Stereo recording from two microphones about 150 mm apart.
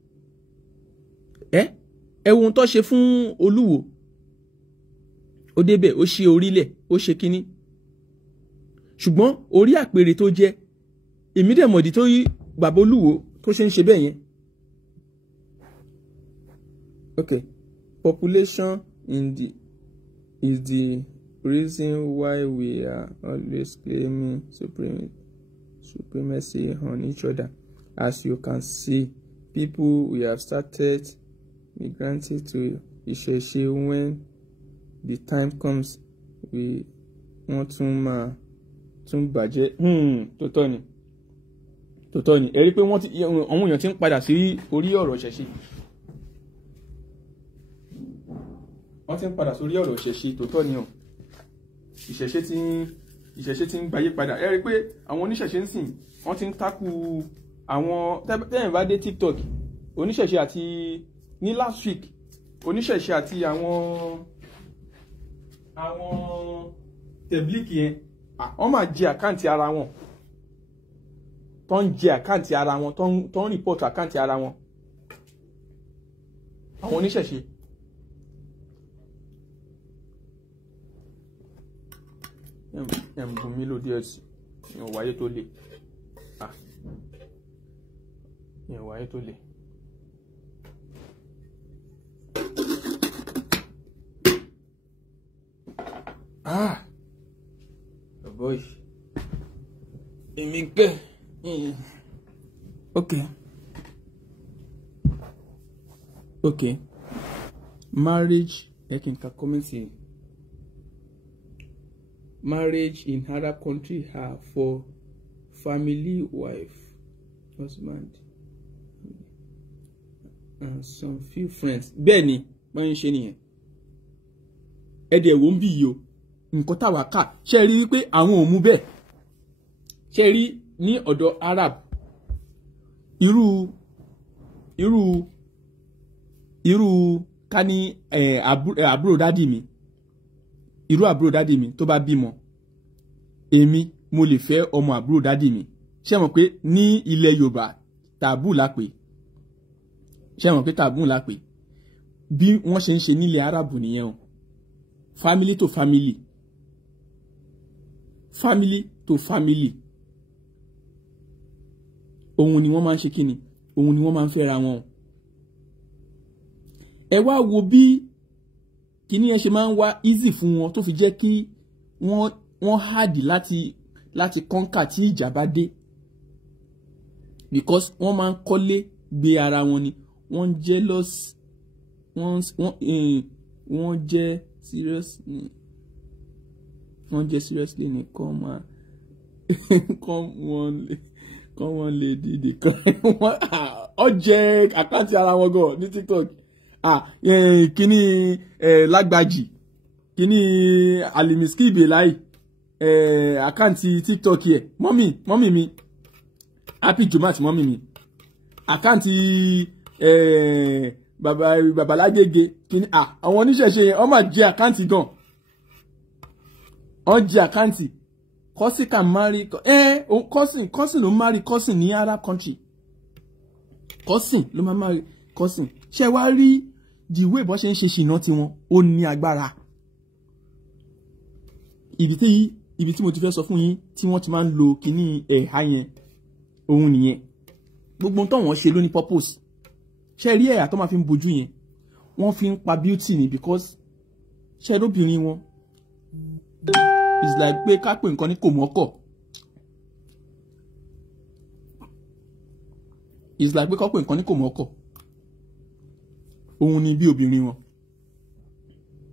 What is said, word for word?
ẹ ẹ wo ohun tó ṣe fún Olúwo ó débẹ̀ ó ṣe orílẹ̀ ó ṣe kínní ṣùgbọ́n orí àpèrè tó jẹ́ èmi dẹ̀ mọ̀dí tó yí bàbá Olúwo tó ṣe ń ṣe bẹ́ẹ̀ yẹn. Okay, population in the is the reason why we are always claiming supreme, supremacy on each other. As you can see, people we have started migrating to Ìṣẹ̀ṣe. When the time comes, we want to ma tún bàjẹ́. Hmm, tòótọ́ ni tòótọ́ ni ẹ rí pé wọ́n ti àwọn èèyàn ti ń padà sí orí ọ̀rọ̀ Ìṣẹ̀ṣe. wọ́n ti ń padà sórí ọ̀rọ̀ Ìṣẹ̀ṣe tòótọ́ ni o. Ìṣẹ̀ṣe ti Ìṣẹ̀ṣe ti ń gbayé padà. ẹ rí pé àwọn oníṣẹ̀ṣe ń sìn wọ́n ti ń takú àwọn tẹ́yìn bá dé TikTok oníṣẹ̀ṣe àti ní last week oníṣẹ̀ṣe àti àwọn àwọn tẹ̀blíkì yẹn wọ́n máa jẹ àkáǹtì ara wọn tó ń jẹ àkáǹtì ara wọn tó ń rìpọ́tù àkáǹtì ara wọn àwọn oníṣẹ̀ṣe. ẹ̀ ń bùn mí lóde ẹ̀sìn ìyẹn wáyé tó le ìyẹn wáyé tó le. Ah, oh boy. Èmi kẹ́. Okay. Okay. Marriage, I can comment in. Marriage in Arab country are for family, wife, husband, and some few friends. Bẹ́ẹ̀ni, máa ń ṣe nìyẹn. Ẹ dẹ̀ wò ń bí yìí o. Nǹkan táwa kà ṣe rí wípé àwọn ò mú bẹ́ẹ̀ ṣe rí ní ọ̀dọ̀ Arab irú irú irú ká ní àbúrò dádì mi irú àbúrò dádì mi tó bá bímọ èmi mo lè fẹ́ ọmọ àbúrò dádì mi ṣé mọ̀ pé ní ilẹ̀ Yorùbá tàbú la pè ṣé mọ̀ pé tàbú la pè bí wọ́n ṣe ń ṣe nílẹ̀ Arab nìyẹn o family to family. Family to family. Òun ni wọ́n máa ń ṣe kíni? Òun ni wọ́n máa ń fẹ́ra wọn. Ẹ wá wo bí kíní ẹ ṣe máa ń wá easy fún wọn tó fi jẹ́ kí wọ́n wọ́n hard láti láti conquer tí ìjà bá dé. Because wọ́n máa ń kọ́lé gbé ara wọn ni. Wọ́n jealous. Wọ́n wọ́n eh, wọ́n jẹ́ seriously. Wọ́n jẹ́ seriously ni come on. come one come one lady dey cry. Ó jẹ́ àkáǹtì ara wọn gan ní TikTok. Ah, eh kíní eh Lágbájì. Kíní Alimiski Ibelai. Eh àkáǹtì TikTok yẹ. Mommy, mommy mi. Happy Jumat mommy mi. Àkáǹtì eh baba babalágége kíní ah àwọn oníṣẹ̀ṣe yẹn ó máa jẹ́ àkáǹtì gan. Ó jẹ́ àkáǹtì. Cousin can marry eh cousin cousin ló marry cousin ní Arab country. Cousin ló máa marry cousin. Ṣé wá rí the way bó ṣe ń ṣe ṣìnà tí wọn ó ní agbára. Ibi tí ibi tí mo ti fẹ́ sọ fún yín tí wọ́n ti máa ń lo kíní ẹ̀há yẹn òun nìyẹn. Gbogbo tó wọ́n ṣe ló ní purpose. Ṣé rí ẹ̀yà tó máa fi ń bojú yẹn wọ́n fi ń pa beauty ni because ṣé lóbìnrin wọn it's like pé ká pè nǹkan ní kò mọ́kọ̀. It's like pé ká pè nǹkan ní kò mọ́kọ̀. Òun ni bí obìnrin wọn.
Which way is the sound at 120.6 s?
40° right (ahead or behind).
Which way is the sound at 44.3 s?
20° left (ahead or behind).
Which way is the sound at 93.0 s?
20° right (ahead or behind).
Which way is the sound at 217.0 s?
30° right (ahead or behind).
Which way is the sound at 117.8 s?
45° right (ahead or behind).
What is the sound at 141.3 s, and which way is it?
A man's voice, 30° right (ahead or behind).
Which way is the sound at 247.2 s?
25° right (ahead or behind).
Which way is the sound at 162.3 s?
35° right (ahead or behind).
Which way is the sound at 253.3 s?
30° right (ahead or behind).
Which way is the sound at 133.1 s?
30° right (ahead or behind).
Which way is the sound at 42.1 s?
25° right (ahead or behind).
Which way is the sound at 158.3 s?
35° right (ahead or behind).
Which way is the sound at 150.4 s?
25° right (ahead or behind).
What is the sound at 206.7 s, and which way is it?
Speech, 35° right (ahead or behind).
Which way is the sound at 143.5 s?
30° right (ahead or behind).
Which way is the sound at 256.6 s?
25° right (ahead or behind).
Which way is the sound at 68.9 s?
10° left (ahead or behind).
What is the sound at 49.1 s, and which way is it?
Speech, 50° left (ahead or behind).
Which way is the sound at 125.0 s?
45° right (ahead or behind).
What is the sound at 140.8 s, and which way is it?
Speech, 30° right (ahead or behind).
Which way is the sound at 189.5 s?
35° right (ahead or behind).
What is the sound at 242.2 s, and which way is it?
Speech, 25° right (ahead or behind).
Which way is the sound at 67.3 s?
65° left (ahead or behind).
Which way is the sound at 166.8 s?
35° right (ahead or behind).